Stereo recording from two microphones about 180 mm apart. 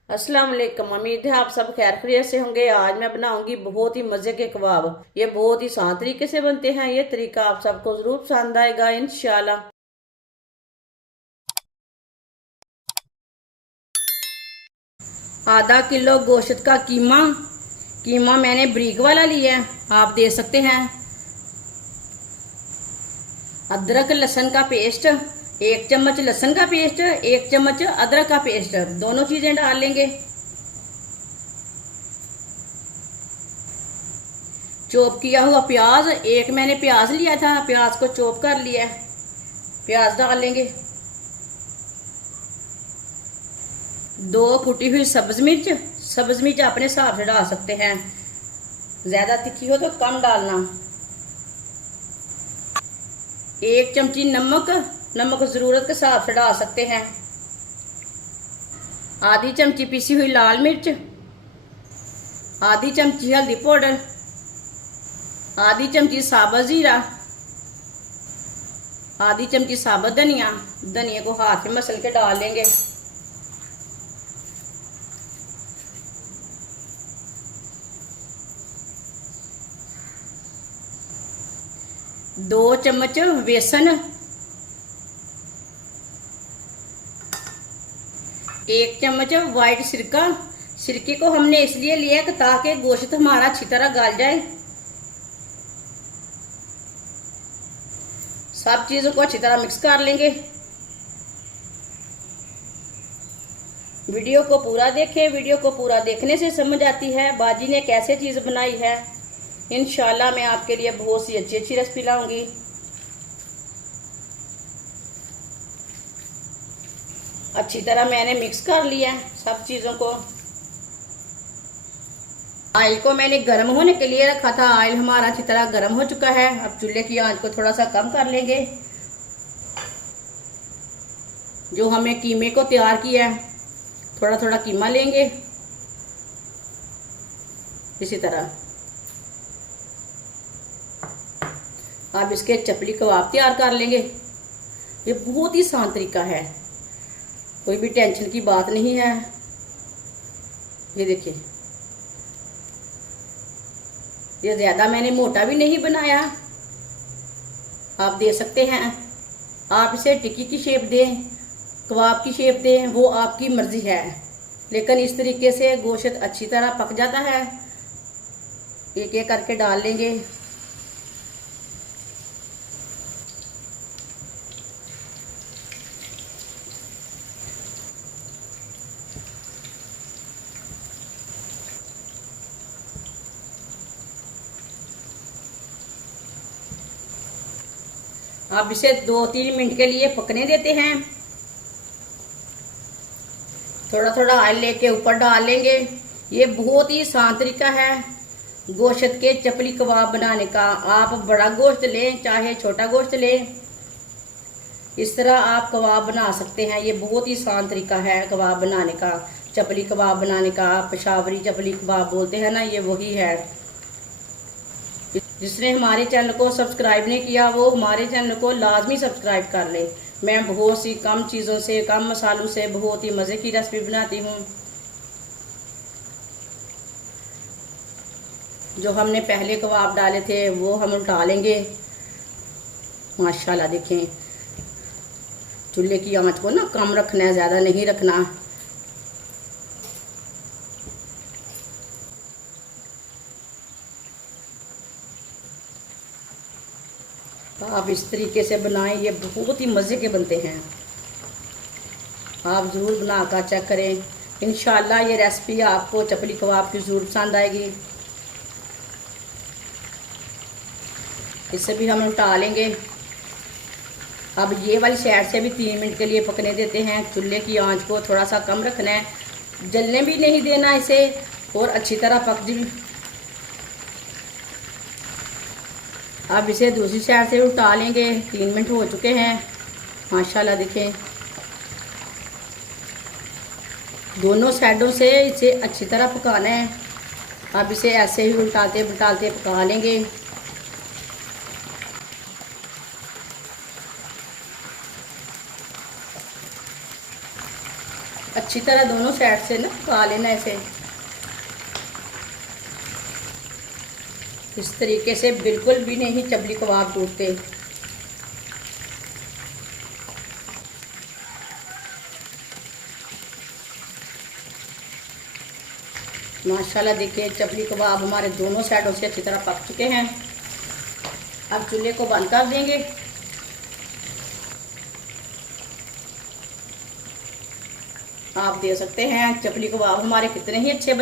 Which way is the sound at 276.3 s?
60° left (ahead or behind).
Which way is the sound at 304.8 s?
55° left (ahead or behind).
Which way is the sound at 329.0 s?
50° left (ahead or behind).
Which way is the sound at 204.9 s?
55° left (ahead or behind).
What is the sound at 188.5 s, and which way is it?
Cricket, 60° left (ahead or behind).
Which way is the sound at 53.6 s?
60° left (ahead or behind).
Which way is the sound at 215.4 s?
55° left (ahead or behind).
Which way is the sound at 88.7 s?
60° left (ahead or behind).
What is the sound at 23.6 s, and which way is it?
A woman's voice, 60° left (ahead or behind).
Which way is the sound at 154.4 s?
60° left (ahead or behind).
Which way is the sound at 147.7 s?
60° left (ahead or behind).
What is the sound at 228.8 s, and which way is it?
A woman's voice, 60° left (ahead or behind).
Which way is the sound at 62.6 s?
60° left (ahead or behind).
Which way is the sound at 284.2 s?
60° left (ahead or behind).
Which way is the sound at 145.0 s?
60° left (ahead or behind).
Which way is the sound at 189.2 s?
60° left (ahead or behind).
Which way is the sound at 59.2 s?
60° left (ahead or behind).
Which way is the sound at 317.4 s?
60° left (ahead or behind).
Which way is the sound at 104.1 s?
45° left (ahead or behind).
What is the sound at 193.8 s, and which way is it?
A woman's voice, 55° left (ahead or behind).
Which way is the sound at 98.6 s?
55° left (ahead or behind).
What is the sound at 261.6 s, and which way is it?
Speech, 55° left (ahead or behind).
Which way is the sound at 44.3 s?
60° left (ahead or behind).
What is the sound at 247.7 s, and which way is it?
Speech, 55° left (ahead or behind).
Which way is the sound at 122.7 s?
60° left (ahead or behind).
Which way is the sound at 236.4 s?
60° left (ahead or behind).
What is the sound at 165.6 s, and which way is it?
A woman's voice, 60° left (ahead or behind).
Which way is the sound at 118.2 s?
45° left (ahead or behind).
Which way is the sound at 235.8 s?
60° left (ahead or behind).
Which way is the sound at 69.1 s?
60° left (ahead or behind).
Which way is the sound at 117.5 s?
45° left (ahead or behind).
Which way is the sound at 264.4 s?
60° left (ahead or behind).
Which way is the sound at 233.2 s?
60° left (ahead or behind).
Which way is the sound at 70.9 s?
55° left (ahead or behind).